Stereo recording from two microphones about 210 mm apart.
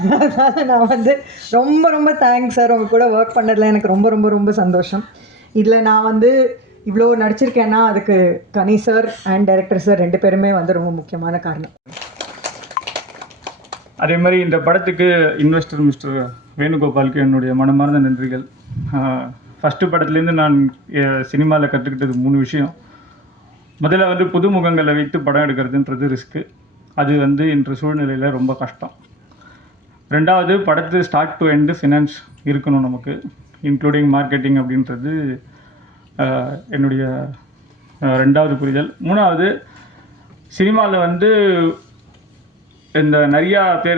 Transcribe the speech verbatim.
அதனால் நான் வந்து ரொம்ப ரொம்ப தேங்க்ஸ் சார். உங்கள் கூட ஒர்க் பண்ணதில் எனக்கு ரொம்ப ரொம்ப ரொம்ப சந்தோஷம். இதில் நான் வந்து இவ்வளோ நடிச்சிருக்கேன்னா அதுக்கு கனி சார் அண்ட் டைரக்டர் சார் ரெண்டு பேருமே வந்து ரொம்ப முக்கியமான காரணம். அதே மாதிரி இந்த படத்துக்கு இன்வெஸ்டர் மிஸ்டர் வேணுகோபாலுக்கு என்னுடைய மனமார்ந்த நன்றிகள். ஃபஸ்ட்டு படத்துலேருந்து நான் சினிமாவில் கற்றுக்கிட்டது மூணு விஷயம். முதல்ல வந்து புதுமுகங்களை வைத்து படம் எடுக்கிறதுன்றது ரிஸ்க்கு, அது வந்து இன்ற சூழ்நிலையில் ரொம்ப கஷ்டம். ரெண்டாவது, படத்து ஸ்டார்ட் டு எண்டு ஃபினான்ஸ் இருக்கணும் நமக்கு, இன்க்ளூடிங் மார்க்கெட்டிங் அப்படின்றது என்னுடைய ரெண்டாவது புரிதல். மூணாவது, சினிமாவில் வந்து இந்த நிறையா பேர்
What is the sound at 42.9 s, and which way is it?
A man's voice, 60° right (ahead or behind).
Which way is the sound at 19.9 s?
60° right (ahead or behind).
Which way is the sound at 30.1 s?
55° right (ahead or behind).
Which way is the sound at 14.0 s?
50° right (ahead or behind).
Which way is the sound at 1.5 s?
35° right (ahead or behind).